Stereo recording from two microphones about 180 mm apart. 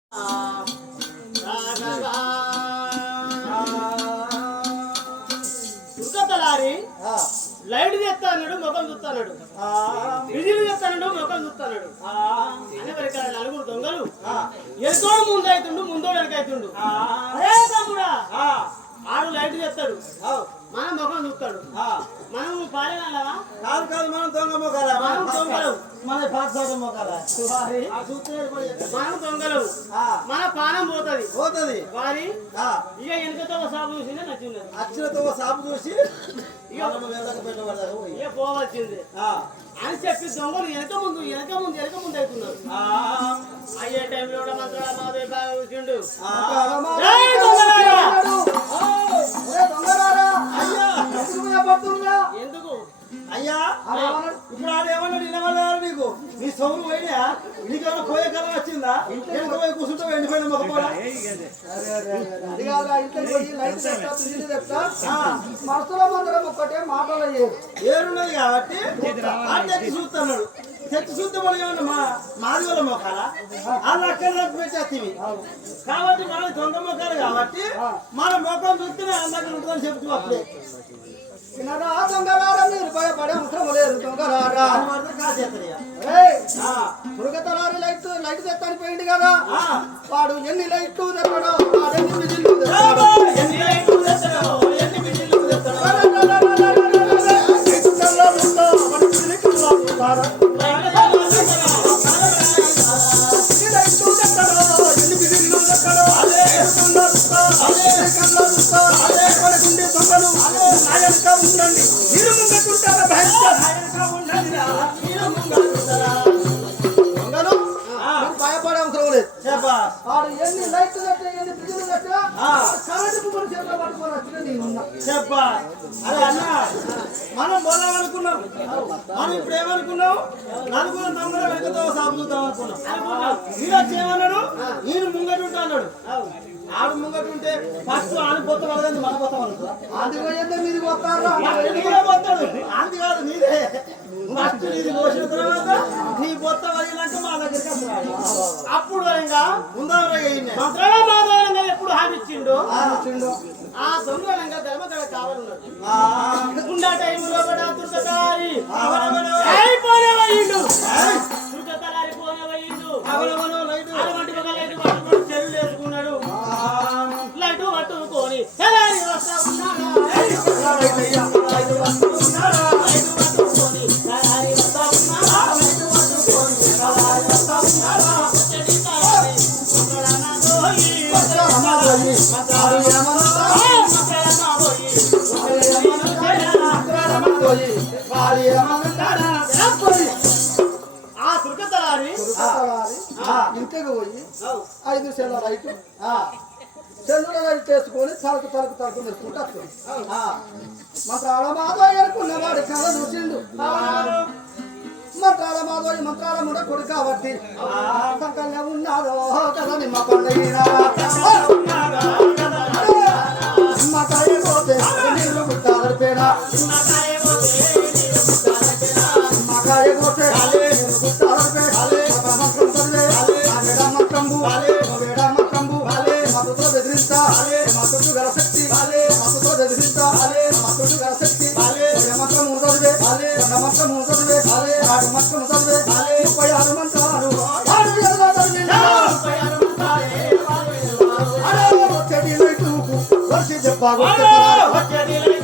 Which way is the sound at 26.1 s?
20° left (ahead or behind).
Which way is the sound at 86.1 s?
Centre (ahead or behind).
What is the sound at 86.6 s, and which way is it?
Speech, 20° left (ahead or behind).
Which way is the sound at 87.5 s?
5° right (ahead or behind).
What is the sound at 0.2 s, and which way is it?
Music, 5° left (ahead or behind).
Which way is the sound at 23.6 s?
20° left (ahead or behind).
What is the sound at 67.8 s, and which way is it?
Speech, 20° left (ahead or behind).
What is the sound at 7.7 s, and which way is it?
A man's voice, 5° left (ahead or behind).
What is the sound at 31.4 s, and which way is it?
A man's voice, 20° left (ahead or behind).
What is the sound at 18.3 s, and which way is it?
A man's voice, 20° left (ahead or behind).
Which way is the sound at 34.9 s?
20° left (ahead or behind).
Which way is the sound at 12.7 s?
10° left (ahead or behind).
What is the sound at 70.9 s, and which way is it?
A man's voice, 15° left (ahead or behind).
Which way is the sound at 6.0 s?
5° left (ahead or behind).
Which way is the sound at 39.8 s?
10° left (ahead or behind).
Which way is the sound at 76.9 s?
15° left (ahead or behind).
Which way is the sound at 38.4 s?
5° left (ahead or behind).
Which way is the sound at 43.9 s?
5° left (ahead or behind).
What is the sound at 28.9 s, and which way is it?
A woman's voice, 10° left (ahead or behind).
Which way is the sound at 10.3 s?
10° left (ahead or behind).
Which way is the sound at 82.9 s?
5° right (ahead or behind).